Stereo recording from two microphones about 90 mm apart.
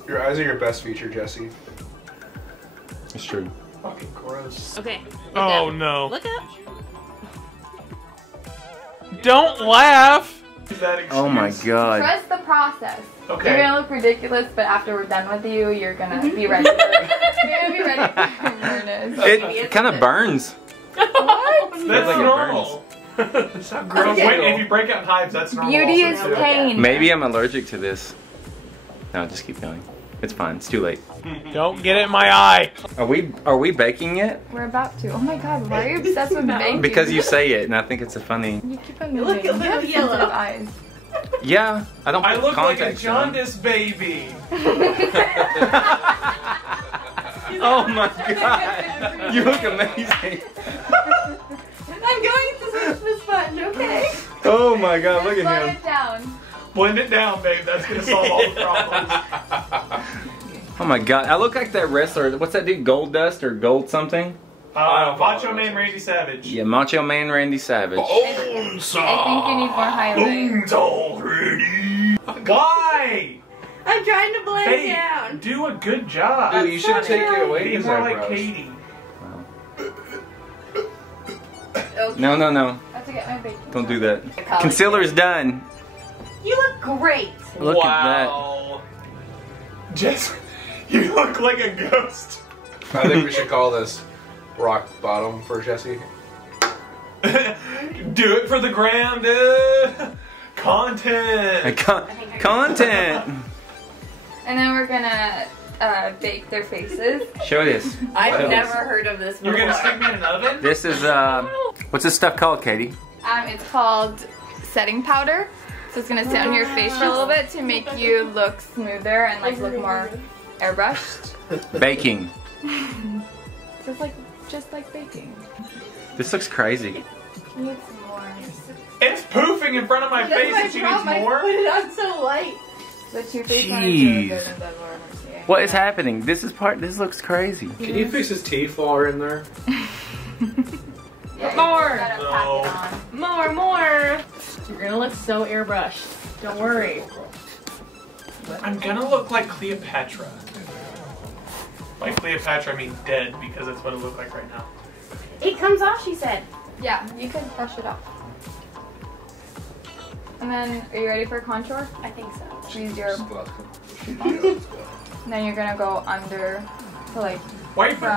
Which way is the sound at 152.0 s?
5° right (ahead or behind).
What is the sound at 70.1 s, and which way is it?
A woman's voice, 30° right (ahead or behind).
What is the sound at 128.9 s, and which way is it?
A woman's voice, 30° right (ahead or behind).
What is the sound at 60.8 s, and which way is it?
Speech, 10° left (ahead or behind).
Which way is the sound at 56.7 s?
25° right (ahead or behind).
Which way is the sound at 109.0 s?
30° right (ahead or behind).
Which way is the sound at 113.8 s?
15° right (ahead or behind).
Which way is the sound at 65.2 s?
30° right (ahead or behind).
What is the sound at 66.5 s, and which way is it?
Speech, centre (ahead or behind).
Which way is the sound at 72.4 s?
30° right (ahead or behind).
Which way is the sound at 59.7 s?
5° left (ahead or behind).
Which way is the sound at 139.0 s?
Centre (ahead or behind).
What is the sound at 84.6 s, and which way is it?
Speech, 5° left (ahead or behind).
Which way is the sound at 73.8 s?
30° right (ahead or behind).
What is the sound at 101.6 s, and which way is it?
Speech, 5° left (ahead or behind).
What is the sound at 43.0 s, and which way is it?
A man's voice, 30° right (ahead or behind).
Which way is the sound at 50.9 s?
30° right (ahead or behind).